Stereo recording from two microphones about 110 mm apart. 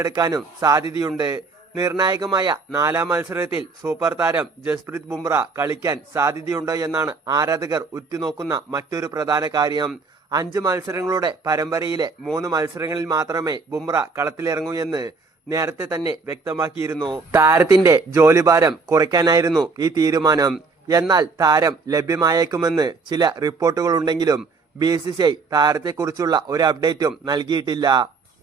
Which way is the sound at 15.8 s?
15° right (ahead or behind).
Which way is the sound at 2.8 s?
25° right (ahead or behind).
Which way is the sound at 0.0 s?
30° right (ahead or behind).